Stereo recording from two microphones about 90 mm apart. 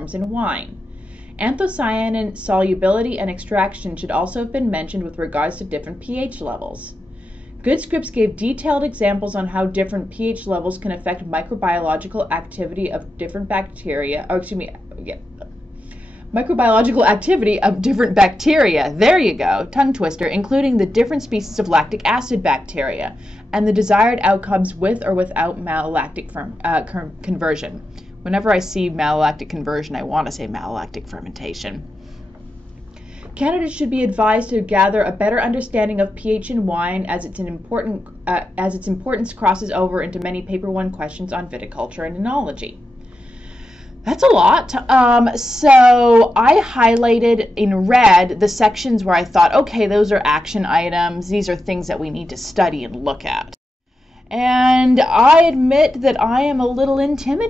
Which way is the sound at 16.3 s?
15° right (ahead or behind).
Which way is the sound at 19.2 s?
5° right (ahead or behind).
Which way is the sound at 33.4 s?
10° right (ahead or behind).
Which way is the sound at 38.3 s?
15° right (ahead or behind).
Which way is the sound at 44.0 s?
5° right (ahead or behind).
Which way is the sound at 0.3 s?
15° right (ahead or behind).